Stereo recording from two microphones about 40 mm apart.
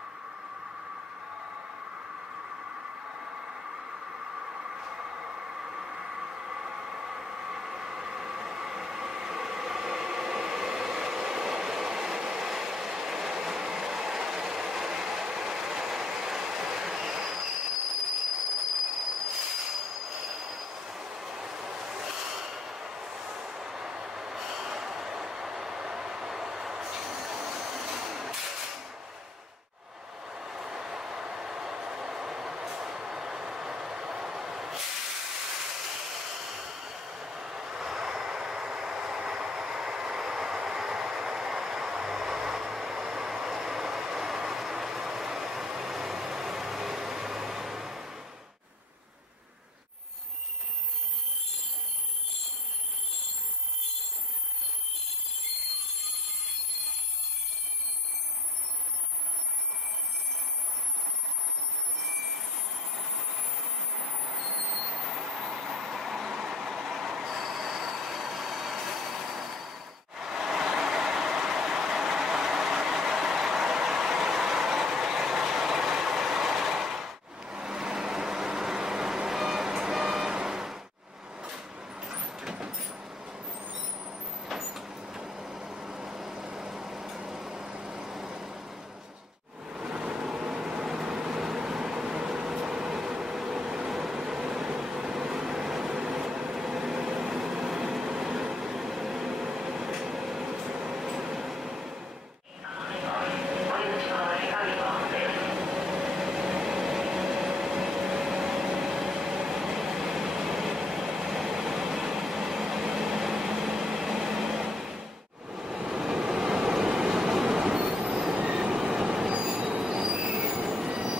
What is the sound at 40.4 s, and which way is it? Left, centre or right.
Train, centre.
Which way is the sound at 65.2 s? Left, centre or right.
Centre.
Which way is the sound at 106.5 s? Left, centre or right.
Centre.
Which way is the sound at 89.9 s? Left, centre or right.
Centre.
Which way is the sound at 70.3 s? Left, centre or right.
Centre.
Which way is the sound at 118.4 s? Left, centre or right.
Right.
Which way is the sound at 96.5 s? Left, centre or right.
Centre.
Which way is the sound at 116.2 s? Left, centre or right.
Centre.